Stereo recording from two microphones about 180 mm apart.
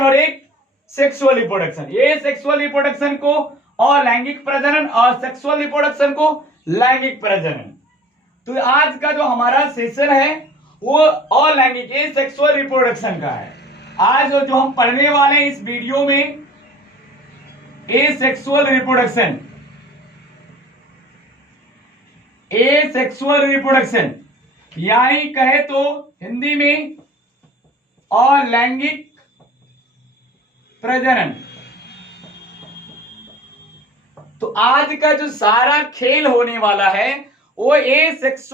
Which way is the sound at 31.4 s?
65° left (ahead or behind).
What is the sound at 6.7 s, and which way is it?
A man's voice, 20° left (ahead or behind).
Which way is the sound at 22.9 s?
15° left (ahead or behind).